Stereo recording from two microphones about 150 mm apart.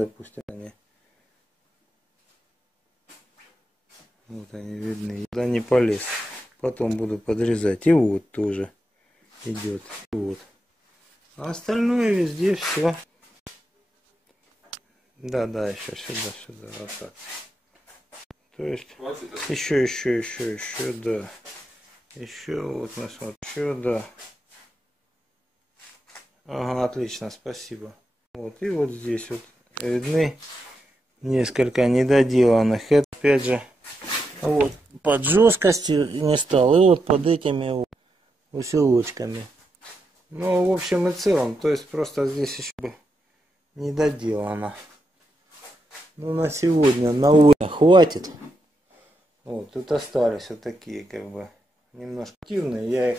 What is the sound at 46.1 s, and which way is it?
Speech, 15° right (ahead or behind).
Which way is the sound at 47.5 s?
35° right (ahead or behind).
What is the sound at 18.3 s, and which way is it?
Speech, 5° left (ahead or behind).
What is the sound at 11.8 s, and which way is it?
Speech, 10° right (ahead or behind).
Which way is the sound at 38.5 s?
20° right (ahead or behind).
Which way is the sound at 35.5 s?
20° right (ahead or behind).